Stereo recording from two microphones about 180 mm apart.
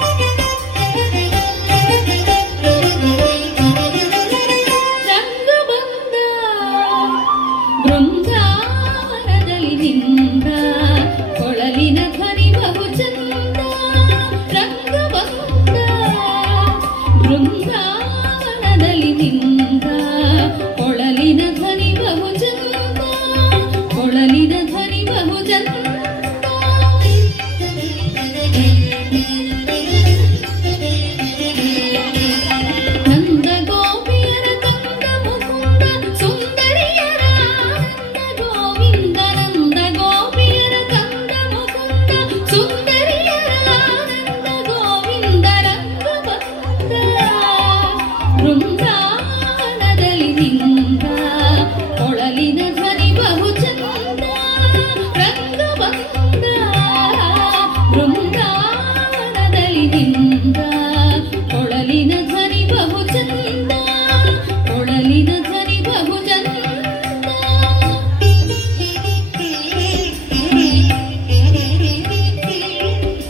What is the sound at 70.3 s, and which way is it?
Music, 40° right (ahead or behind).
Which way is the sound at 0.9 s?
40° right (ahead or behind).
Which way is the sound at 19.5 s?
40° right (ahead or behind).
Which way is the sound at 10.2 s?
40° right (ahead or behind).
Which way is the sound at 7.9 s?
35° right (ahead or behind).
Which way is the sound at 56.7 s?
40° right (ahead or behind).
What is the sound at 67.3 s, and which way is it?
Music, 40° right (ahead or behind).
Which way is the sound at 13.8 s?
40° right (ahead or behind).